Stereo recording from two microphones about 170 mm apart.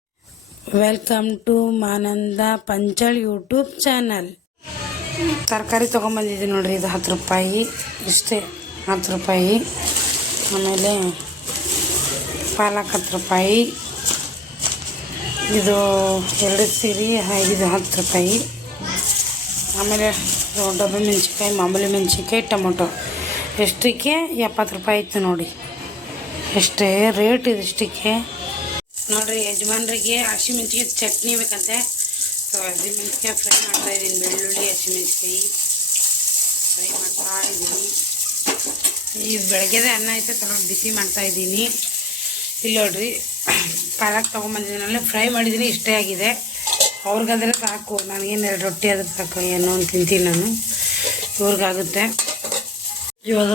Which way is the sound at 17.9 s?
5° right (ahead or behind).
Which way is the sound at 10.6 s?
25° right (ahead or behind).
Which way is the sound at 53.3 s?
5° left (ahead or behind).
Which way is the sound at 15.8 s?
10° right (ahead or behind).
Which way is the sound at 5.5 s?
5° right (ahead or behind).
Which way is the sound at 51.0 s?
5° right (ahead or behind).